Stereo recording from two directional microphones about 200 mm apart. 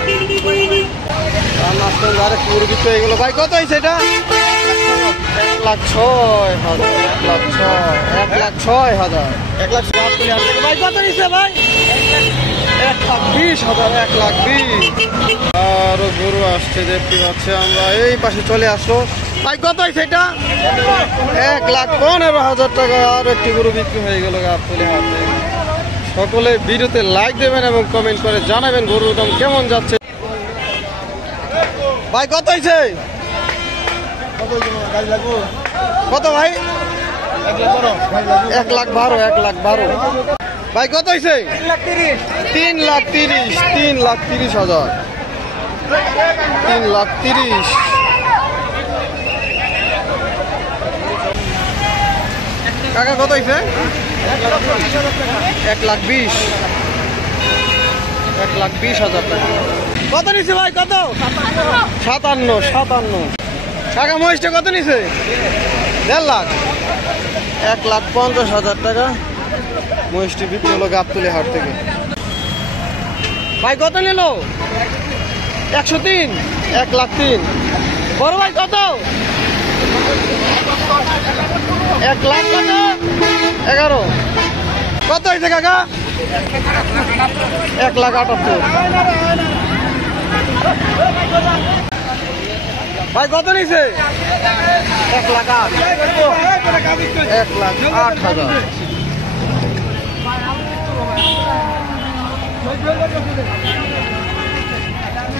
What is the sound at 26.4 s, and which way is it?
Speech, centre (ahead or behind).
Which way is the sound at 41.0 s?
5° left (ahead or behind).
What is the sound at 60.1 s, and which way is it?
Speech, 15° left (ahead or behind).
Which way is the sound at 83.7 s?
5° left (ahead or behind).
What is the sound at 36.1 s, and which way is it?
Speech, centre (ahead or behind).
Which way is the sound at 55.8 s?
5° left (ahead or behind).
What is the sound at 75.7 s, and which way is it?
Speech, 5° left (ahead or behind).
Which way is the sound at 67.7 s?
5° left (ahead or behind).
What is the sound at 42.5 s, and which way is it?
Speech, centre (ahead or behind).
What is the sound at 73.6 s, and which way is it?
Speech, 10° left (ahead or behind).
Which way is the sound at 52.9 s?
5° left (ahead or behind).